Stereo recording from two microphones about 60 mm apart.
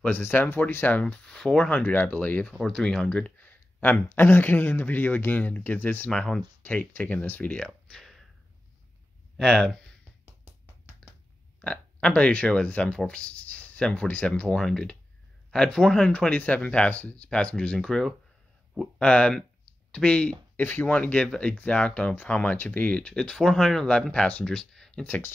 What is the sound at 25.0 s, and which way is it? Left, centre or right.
Speech, left.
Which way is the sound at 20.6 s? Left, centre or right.
Left.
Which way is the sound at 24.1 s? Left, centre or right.
Centre.